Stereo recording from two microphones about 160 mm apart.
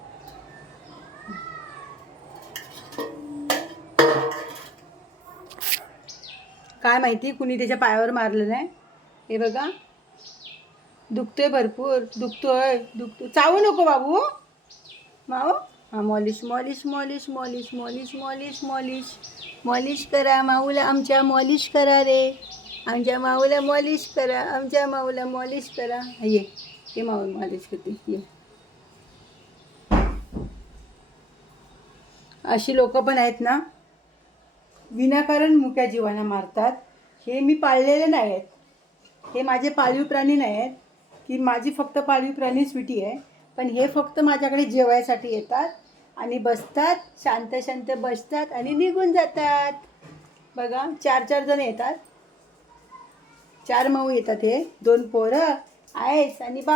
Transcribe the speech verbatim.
काय माहिती कुणी त्याच्या पायावर मारलं नाही. हे बघा दुखतोय भरपूर, दुखतोय दुखतो. चावू नको बाबू माऊ. हां Molisch Molisch Molisch Molisch Molisch Molisch Molisch Molisch करा माऊला आमच्या, मॉलिश करा रे आमच्या माऊला, मॉलिश करा आमच्या माऊला, मॉलिश करा. ये ये माऊ मॉलिश करते. ये अशी लोक पण आहेत ना, विनाकारण मुक्या जीवांना मारतात. हे मी पाळलेले नाही आहेत, हे माझे पाळीव प्राणी नाही आहेत. की माझी फक्त पाळीव प्राणी स्वीटी आहे, पण हे फक्त माझ्याकडे जेवायसाठी येतात आणि बसतात, शांत शांत बसतात आणि निघून जातात. बघा चार चार जण येतात, चार माऊ येतात. हे दोन पोरं आहेस आणि बा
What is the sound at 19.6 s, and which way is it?
A woman's voice, 15° left (ahead or behind).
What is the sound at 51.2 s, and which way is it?
A woman's voice, 15° left (ahead or behind).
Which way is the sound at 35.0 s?
20° left (ahead or behind).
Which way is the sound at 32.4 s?
30° left (ahead or behind).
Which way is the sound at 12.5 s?
Centre (ahead or behind).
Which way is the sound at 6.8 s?
25° left (ahead or behind).